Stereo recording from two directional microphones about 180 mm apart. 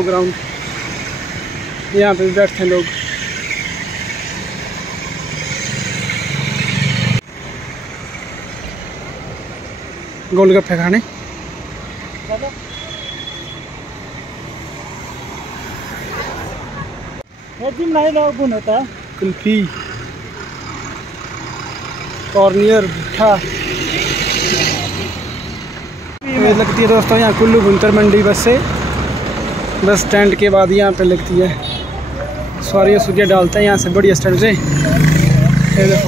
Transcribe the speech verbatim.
Ground, यहाँ पे बैठते हैं लोग। गोलगप्पे खाने होता है, कुल्फी, कॉर्नियर, भुट्टा लगती है दोस्तों यहाँ कुल्लू भुंतर मंडी बस से। बस स्टैंड के बाद यहाँ पे लगती है, सवारियाँ सुरिया डालते हैं यहाँ से बढ़िया स्टैंड से।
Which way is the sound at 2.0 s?
Centre (ahead or behind).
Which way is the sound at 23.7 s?
65° left (ahead or behind).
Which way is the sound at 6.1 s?
Centre (ahead or behind).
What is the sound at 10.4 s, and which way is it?
Speech, 5° right (ahead or behind).